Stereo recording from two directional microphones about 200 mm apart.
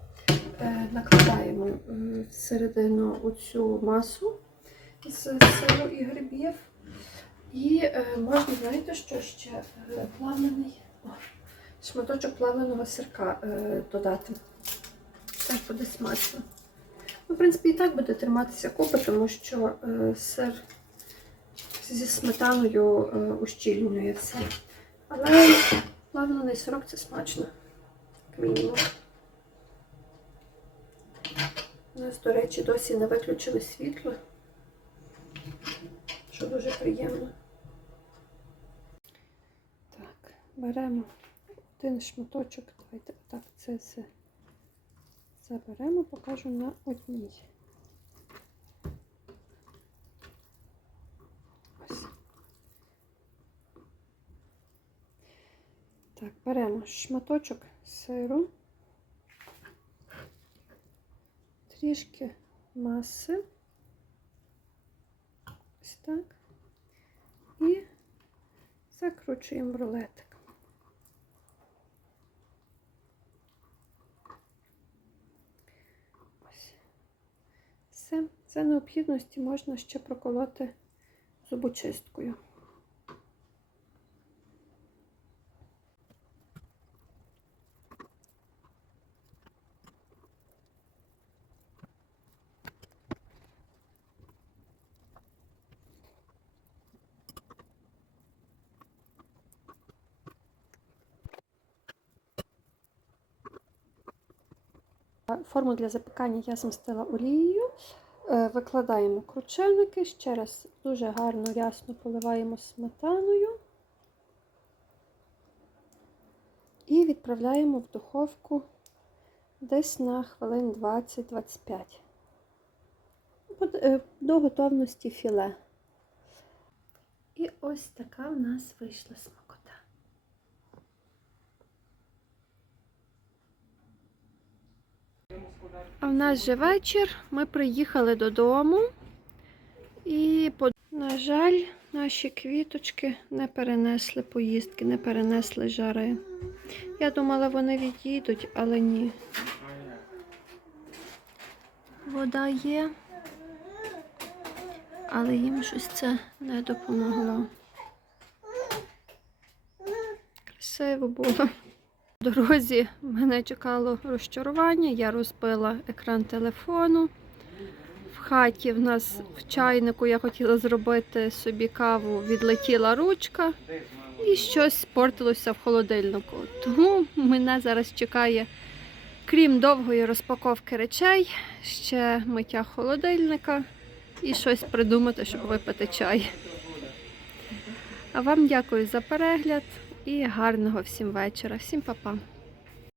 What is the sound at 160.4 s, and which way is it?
Speech, 5° left (ahead or behind).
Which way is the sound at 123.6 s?
10° left (ahead or behind).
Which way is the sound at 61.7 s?
20° right (ahead or behind).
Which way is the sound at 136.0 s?
Centre (ahead or behind).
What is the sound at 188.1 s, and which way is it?
Speech, centre (ahead or behind).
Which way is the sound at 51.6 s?
15° left (ahead or behind).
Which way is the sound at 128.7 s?
10° right (ahead or behind).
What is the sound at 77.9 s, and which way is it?
Speech, 5° left (ahead or behind).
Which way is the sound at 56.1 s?
Centre (ahead or behind).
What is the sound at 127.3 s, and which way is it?
Speech, 10° right (ahead or behind).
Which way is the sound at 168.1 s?
Centre (ahead or behind).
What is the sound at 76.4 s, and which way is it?
Whispering, 5° left (ahead or behind).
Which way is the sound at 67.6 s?
5° left (ahead or behind).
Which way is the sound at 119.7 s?
5° left (ahead or behind).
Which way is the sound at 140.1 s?
Centre (ahead or behind).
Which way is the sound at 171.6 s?
Centre (ahead or behind).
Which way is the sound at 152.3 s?
5° left (ahead or behind).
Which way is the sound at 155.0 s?
Centre (ahead or behind).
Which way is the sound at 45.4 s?
15° left (ahead or behind).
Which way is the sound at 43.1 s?
15° left (ahead or behind).